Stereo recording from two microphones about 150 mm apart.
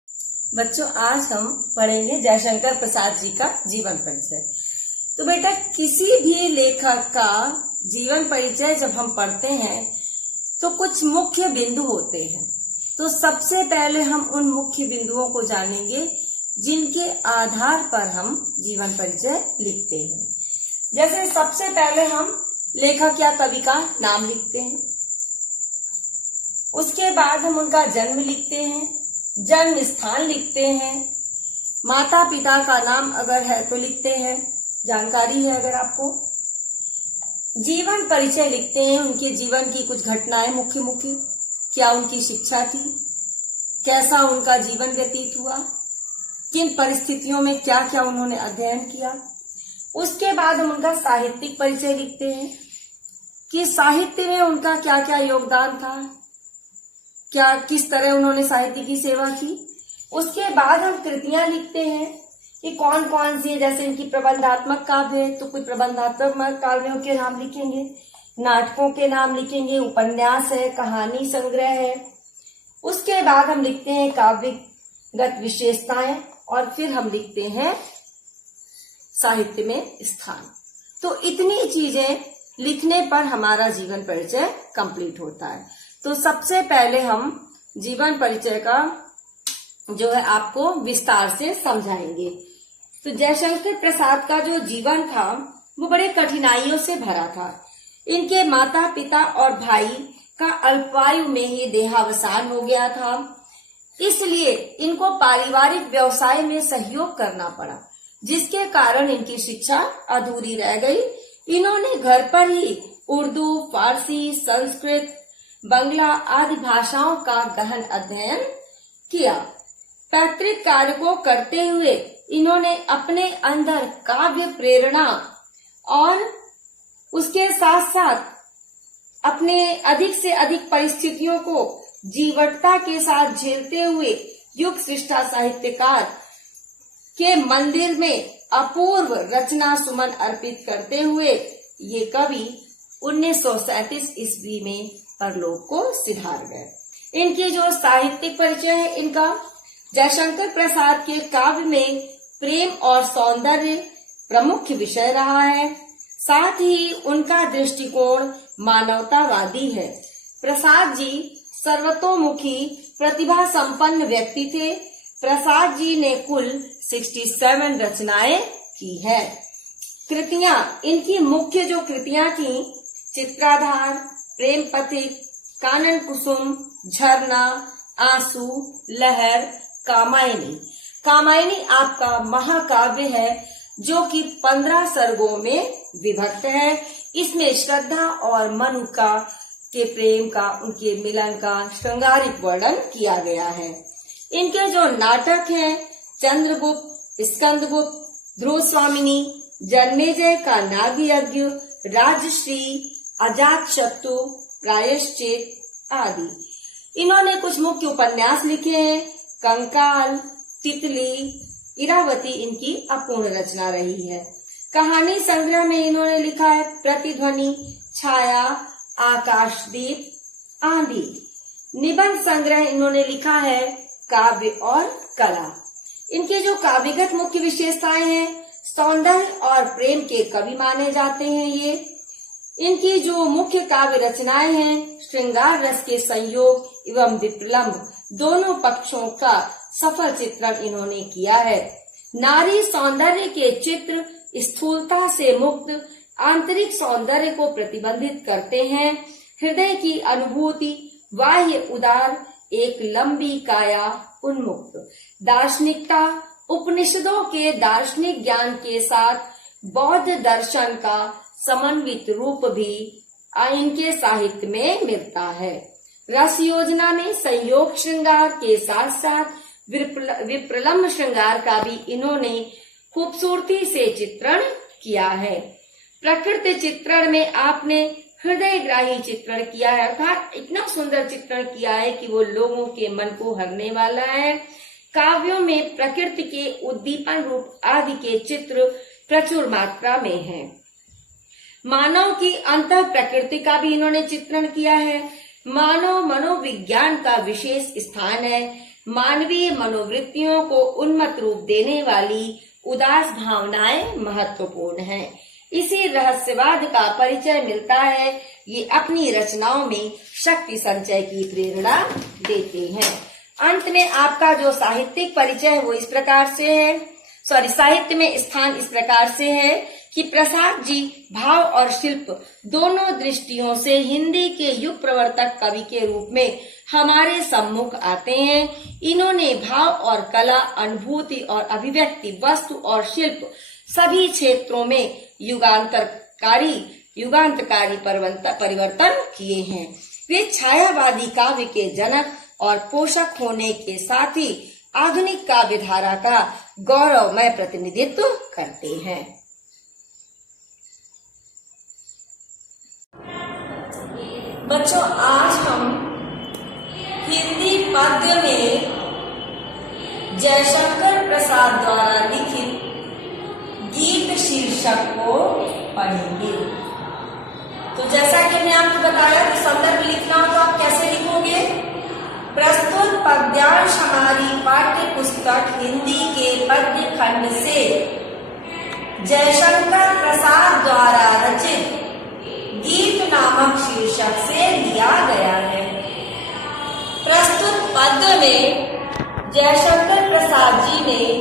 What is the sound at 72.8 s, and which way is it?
A woman's voice, 25° right (ahead or behind).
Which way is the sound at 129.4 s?
50° right (ahead or behind).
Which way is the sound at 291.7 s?
45° right (ahead or behind).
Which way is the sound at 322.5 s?
45° right (ahead or behind).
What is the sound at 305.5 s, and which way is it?
A woman's voice, 45° right (ahead or behind).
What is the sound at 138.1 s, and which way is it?
A woman's voice, 35° right (ahead or behind).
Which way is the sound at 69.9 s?
5° right (ahead or behind).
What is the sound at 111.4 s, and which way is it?
A woman's voice, 30° right (ahead or behind).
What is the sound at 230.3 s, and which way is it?
A woman's voice, 35° right (ahead or behind).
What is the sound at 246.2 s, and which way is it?
A woman's voice, 50° right (ahead or behind).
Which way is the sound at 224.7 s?
40° right (ahead or behind).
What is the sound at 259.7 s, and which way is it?
A woman's voice, 45° right (ahead or behind).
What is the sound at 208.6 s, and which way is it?
A woman's voice, 40° right (ahead or behind).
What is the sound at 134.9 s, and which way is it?
A woman's voice, 50° right (ahead or behind).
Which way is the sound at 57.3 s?
25° right (ahead or behind).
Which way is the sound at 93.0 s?
50° right (ahead or behind).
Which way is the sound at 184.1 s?
35° right (ahead or behind).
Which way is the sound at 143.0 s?
35° right (ahead or behind).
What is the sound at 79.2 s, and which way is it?
Speech, 30° right (ahead or behind).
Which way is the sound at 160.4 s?
40° right (ahead or behind).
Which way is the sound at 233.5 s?
35° right (ahead or behind).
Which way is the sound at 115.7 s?
40° right (ahead or behind).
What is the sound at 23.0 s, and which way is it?
A woman's voice, 20° right (ahead or behind).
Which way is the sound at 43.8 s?
25° right (ahead or behind).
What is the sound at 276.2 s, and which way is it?
A woman's voice, 45° right (ahead or behind).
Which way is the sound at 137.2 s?
40° right (ahead or behind).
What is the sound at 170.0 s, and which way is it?
A woman's voice, 45° right (ahead or behind).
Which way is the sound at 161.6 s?
45° right (ahead or behind).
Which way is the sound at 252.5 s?
45° right (ahead or behind).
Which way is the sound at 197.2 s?
35° right (ahead or behind).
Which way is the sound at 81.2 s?
20° right (ahead or behind).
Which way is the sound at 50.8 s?
10° right (ahead or behind).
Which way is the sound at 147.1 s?
45° right (ahead or behind).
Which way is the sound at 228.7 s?
50° right (ahead or behind).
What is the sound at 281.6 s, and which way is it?
A woman's voice, 45° right (ahead or behind).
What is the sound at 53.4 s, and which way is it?
Speech, 20° right (ahead or behind).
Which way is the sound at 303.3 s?
45° right (ahead or behind).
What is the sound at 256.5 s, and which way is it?
A woman's voice, 50° right (ahead or behind).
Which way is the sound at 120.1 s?
35° right (ahead or behind).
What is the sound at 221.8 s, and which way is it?
A woman's voice, 45° right (ahead or behind).